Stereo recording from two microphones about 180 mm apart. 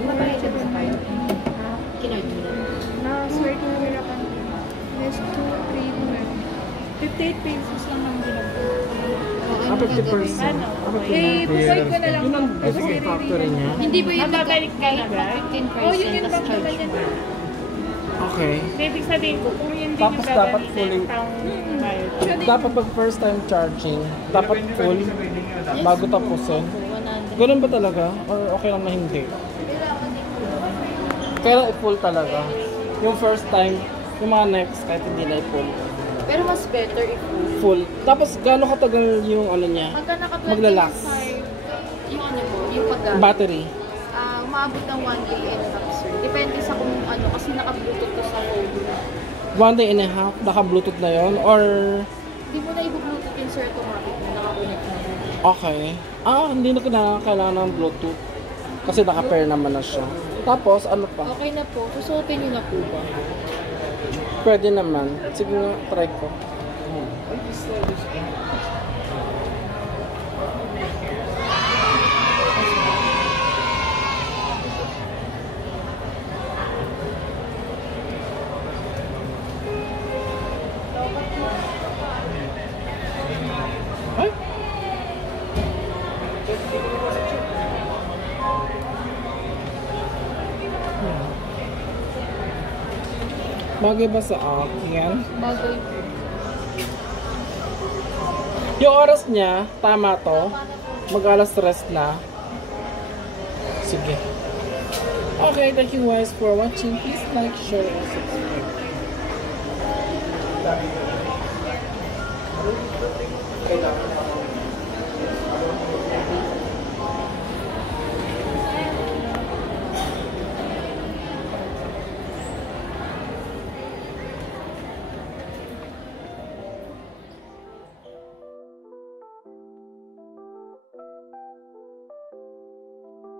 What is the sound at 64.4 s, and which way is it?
Speech, 30° right (ahead or behind).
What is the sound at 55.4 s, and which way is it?
Speech, 30° right (ahead or behind).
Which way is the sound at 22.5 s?
20° left (ahead or behind).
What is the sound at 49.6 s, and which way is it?
Speech, 35° right (ahead or behind).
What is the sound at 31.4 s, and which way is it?
A woman's voice, 20° left (ahead or behind).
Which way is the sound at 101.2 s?
40° right (ahead or behind).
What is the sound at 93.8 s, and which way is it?
Speech, 45° right (ahead or behind).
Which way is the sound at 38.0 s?
40° right (ahead or behind).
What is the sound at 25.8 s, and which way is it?
Speech, 35° left (ahead or behind).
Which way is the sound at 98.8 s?
35° right (ahead or behind).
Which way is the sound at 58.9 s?
30° right (ahead or behind).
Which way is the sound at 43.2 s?
35° right (ahead or behind).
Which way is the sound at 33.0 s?
30° right (ahead or behind).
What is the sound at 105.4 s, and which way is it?
Speech, 45° right (ahead or behind).